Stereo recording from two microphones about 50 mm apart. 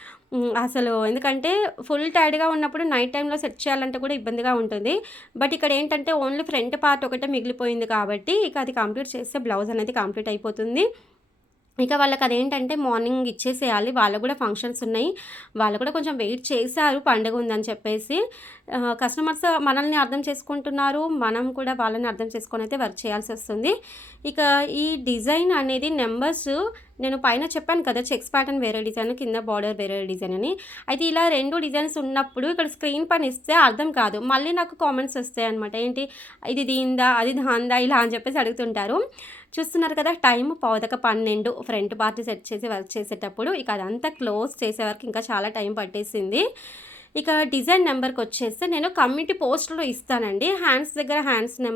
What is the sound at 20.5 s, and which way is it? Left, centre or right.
A woman's voice, left.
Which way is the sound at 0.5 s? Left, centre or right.
Left.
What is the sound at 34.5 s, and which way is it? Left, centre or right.
A woman's voice, left.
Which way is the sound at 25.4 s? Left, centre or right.
Left.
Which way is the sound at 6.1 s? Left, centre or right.
Left.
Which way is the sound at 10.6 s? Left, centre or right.
Left.